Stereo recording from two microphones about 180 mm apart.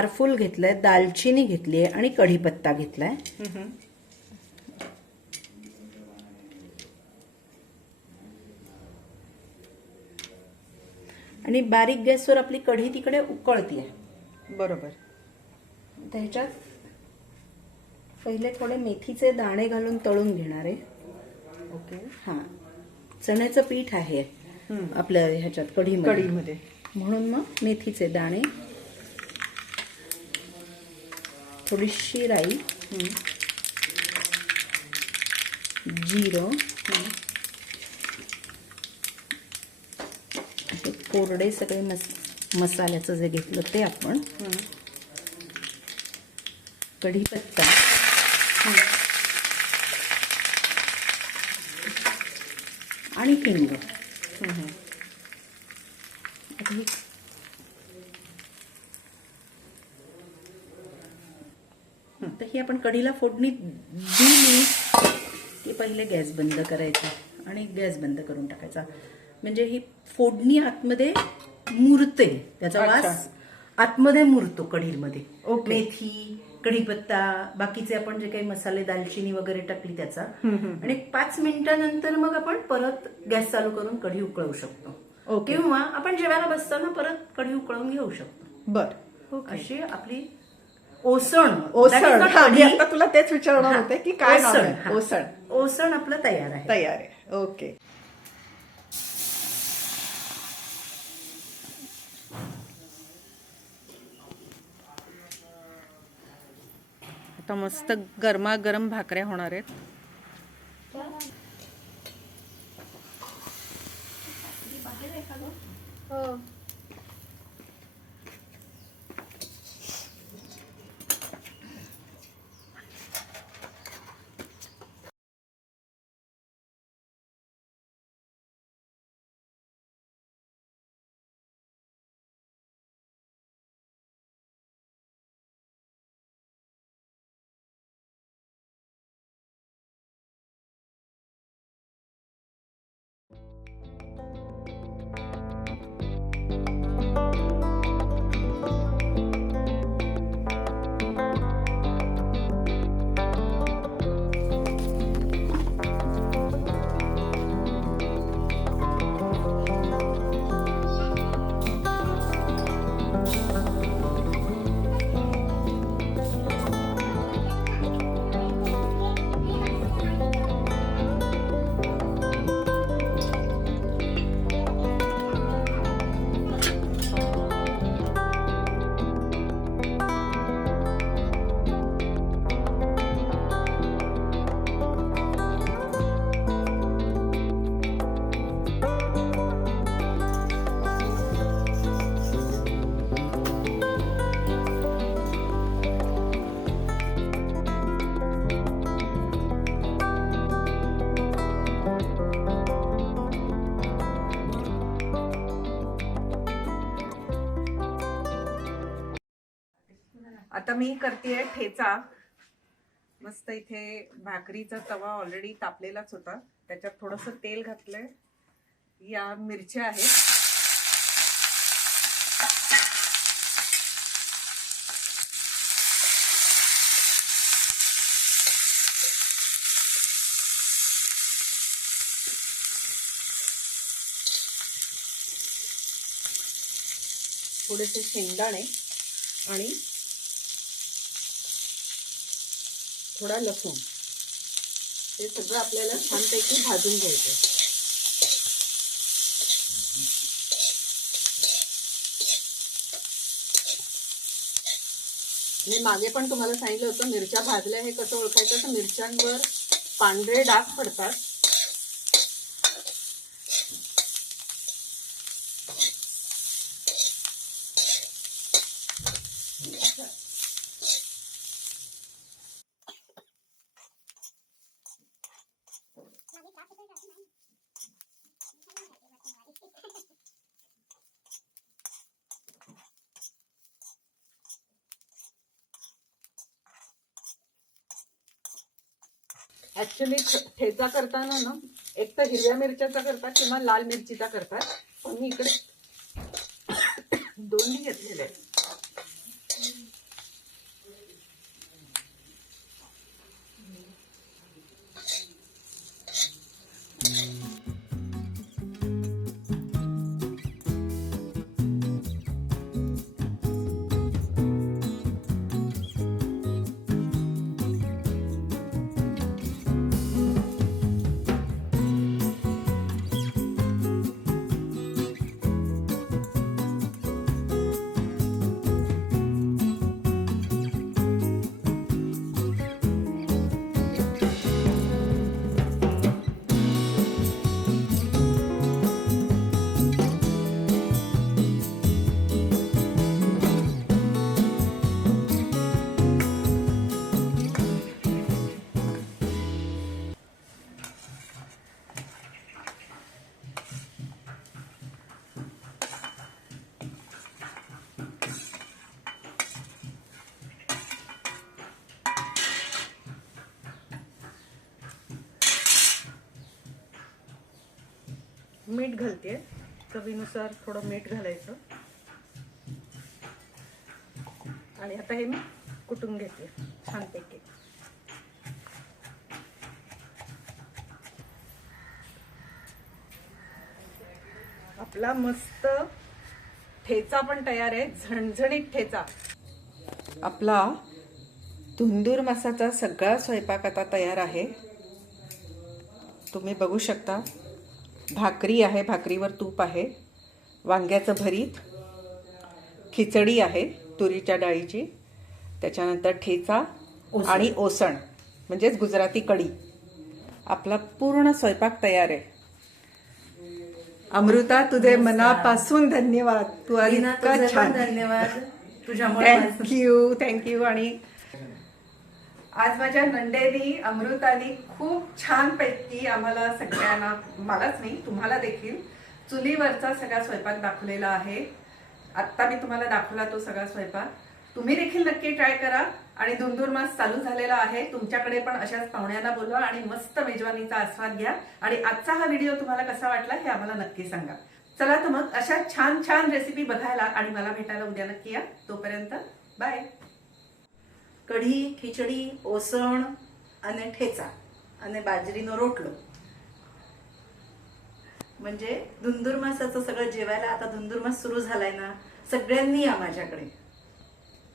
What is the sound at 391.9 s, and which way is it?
A woman's voice, 5° right (ahead or behind).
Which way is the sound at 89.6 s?
10° left (ahead or behind).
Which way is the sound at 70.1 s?
65° left (ahead or behind).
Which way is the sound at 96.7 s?
Centre (ahead or behind).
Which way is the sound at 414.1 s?
Centre (ahead or behind).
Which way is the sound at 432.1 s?
Centre (ahead or behind).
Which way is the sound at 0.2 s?
65° left (ahead or behind).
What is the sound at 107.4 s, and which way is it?
A woman's voice, 5° right (ahead or behind).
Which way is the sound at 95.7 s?
15° left (ahead or behind).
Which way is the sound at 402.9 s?
Centre (ahead or behind).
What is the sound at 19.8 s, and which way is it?
A woman's voice, 50° left (ahead or behind).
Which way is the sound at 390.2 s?
5° right (ahead or behind).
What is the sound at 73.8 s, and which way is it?
A woman's voice, 15° left (ahead or behind).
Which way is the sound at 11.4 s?
50° left (ahead or behind).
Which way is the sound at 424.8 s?
Centre (ahead or behind).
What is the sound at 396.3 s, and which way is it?
A woman's voice, 5° right (ahead or behind).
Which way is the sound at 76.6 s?
10° left (ahead or behind).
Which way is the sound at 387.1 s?
5° right (ahead or behind).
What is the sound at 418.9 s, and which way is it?
A woman's voice, centre (ahead or behind).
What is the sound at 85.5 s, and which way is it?
A woman's voice, 15° left (ahead or behind).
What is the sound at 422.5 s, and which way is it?
A woman's voice, centre (ahead or behind).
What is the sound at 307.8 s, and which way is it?
Music, centre (ahead or behind).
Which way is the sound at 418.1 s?
Centre (ahead or behind).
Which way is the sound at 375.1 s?
10° left (ahead or behind).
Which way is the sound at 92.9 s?
Centre (ahead or behind).